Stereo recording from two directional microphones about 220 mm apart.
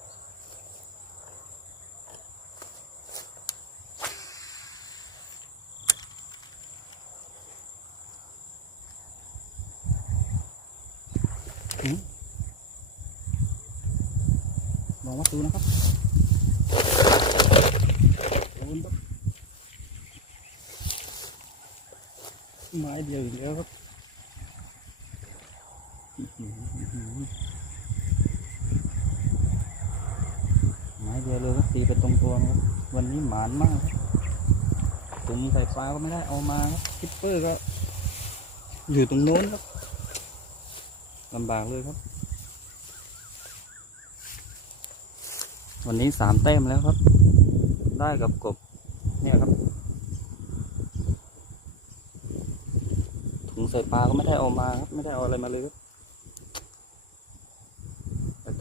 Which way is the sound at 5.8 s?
15° left (ahead or behind).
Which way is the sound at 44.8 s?
15° left (ahead or behind).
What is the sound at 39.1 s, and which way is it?
Speech, 45° left (ahead or behind).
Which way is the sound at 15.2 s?
20° left (ahead or behind).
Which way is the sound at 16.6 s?
20° left (ahead or behind).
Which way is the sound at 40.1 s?
30° left (ahead or behind).